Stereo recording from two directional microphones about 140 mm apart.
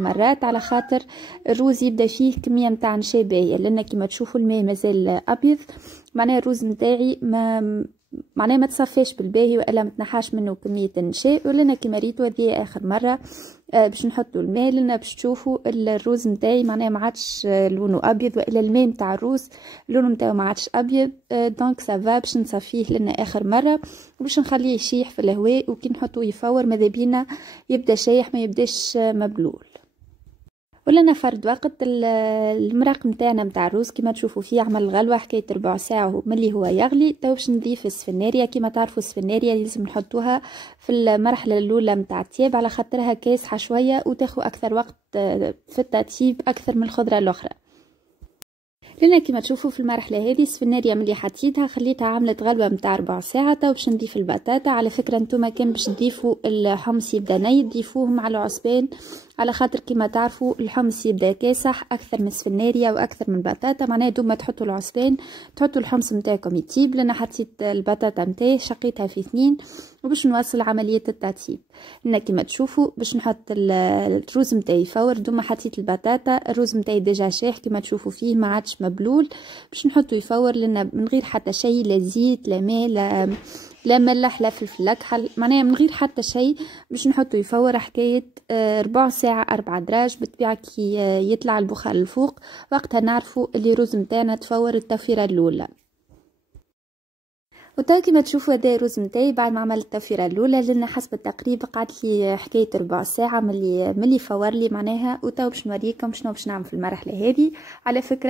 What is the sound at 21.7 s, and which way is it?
Speech, 30° right (ahead or behind).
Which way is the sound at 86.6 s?
30° right (ahead or behind).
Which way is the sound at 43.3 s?
30° right (ahead or behind).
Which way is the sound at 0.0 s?
30° right (ahead or behind).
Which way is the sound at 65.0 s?
30° right (ahead or behind).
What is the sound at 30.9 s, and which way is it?
Speech, 35° right (ahead or behind).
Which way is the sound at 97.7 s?
30° right (ahead or behind).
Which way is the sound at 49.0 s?
40° right (ahead or behind).